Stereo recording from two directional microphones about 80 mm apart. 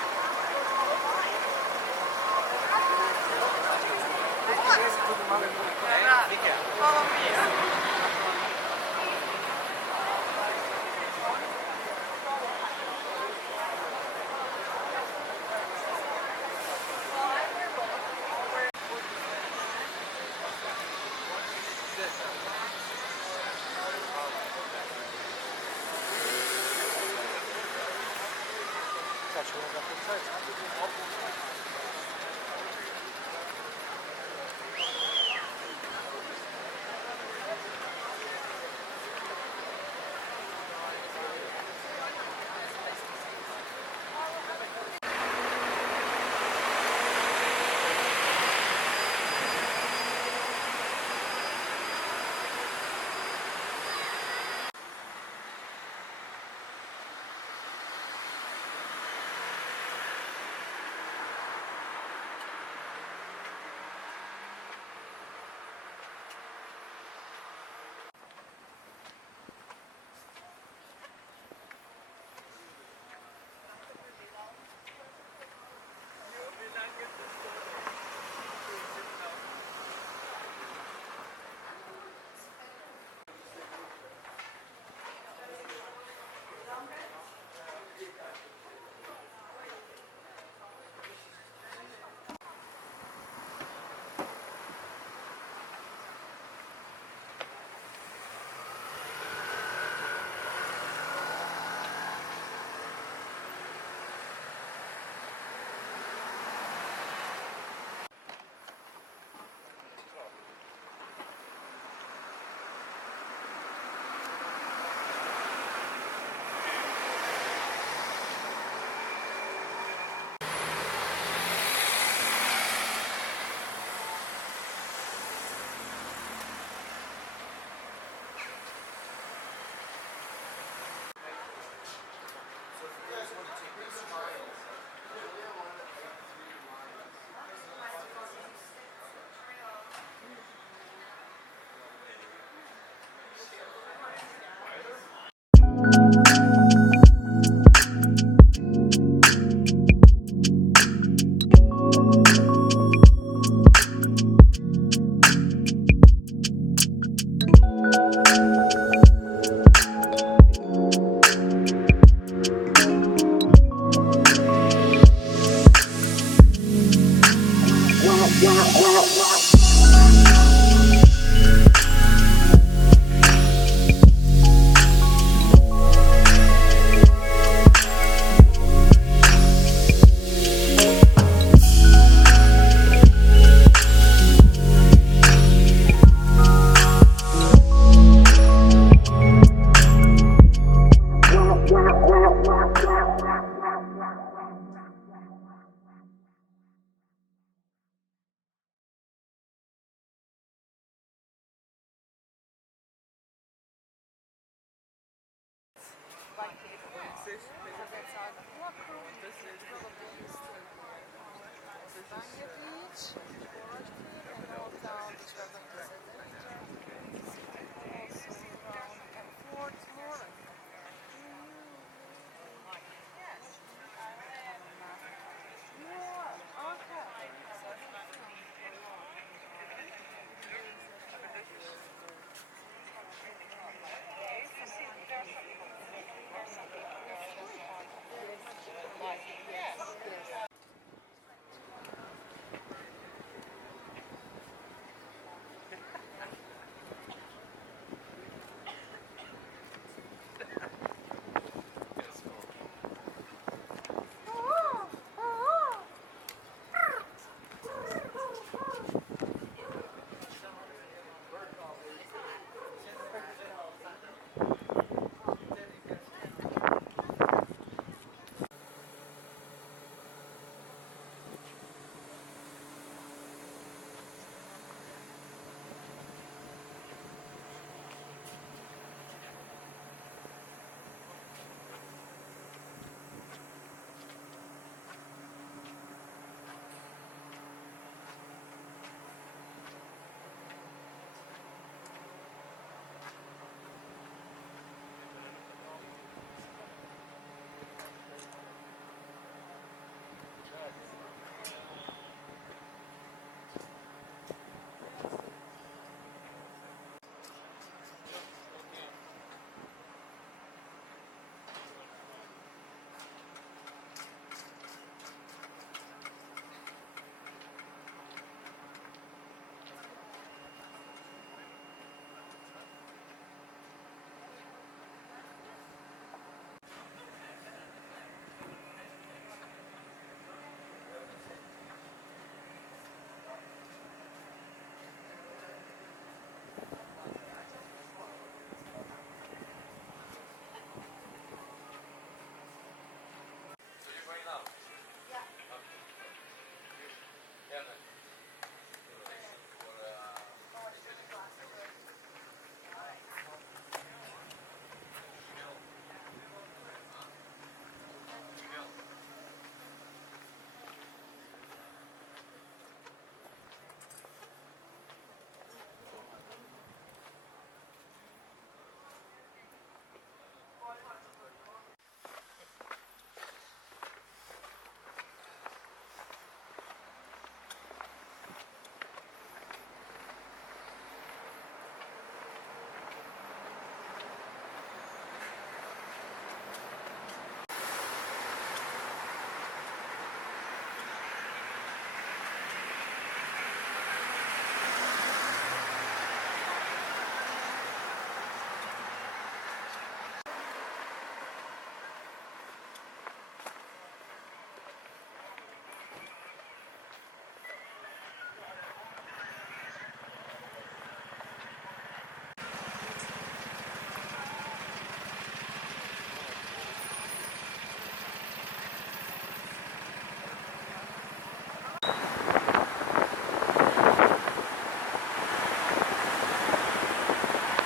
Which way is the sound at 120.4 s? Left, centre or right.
Centre.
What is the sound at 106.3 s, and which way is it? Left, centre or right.
Vehicle, left.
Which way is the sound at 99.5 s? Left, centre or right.
Left.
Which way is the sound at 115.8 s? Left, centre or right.
Right.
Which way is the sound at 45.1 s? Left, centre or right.
Centre.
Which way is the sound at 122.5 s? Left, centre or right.
Centre.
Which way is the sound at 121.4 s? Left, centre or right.
Left.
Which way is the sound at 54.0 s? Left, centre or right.
Centre.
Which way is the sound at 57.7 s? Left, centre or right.
Left.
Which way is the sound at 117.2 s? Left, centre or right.
Centre.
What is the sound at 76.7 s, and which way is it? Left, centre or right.
Vehicle, right.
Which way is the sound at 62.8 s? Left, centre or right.
Centre.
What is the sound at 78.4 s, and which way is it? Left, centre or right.
Vehicle, centre.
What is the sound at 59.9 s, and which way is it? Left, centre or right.
Vehicle, left.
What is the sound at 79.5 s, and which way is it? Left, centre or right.
Waves, right.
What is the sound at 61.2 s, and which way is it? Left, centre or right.
Vehicle, left.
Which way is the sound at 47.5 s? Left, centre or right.
Centre.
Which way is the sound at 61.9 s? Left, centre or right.
Left.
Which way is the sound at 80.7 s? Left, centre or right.
Centre.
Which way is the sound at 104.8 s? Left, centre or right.
Left.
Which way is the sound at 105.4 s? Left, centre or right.
Left.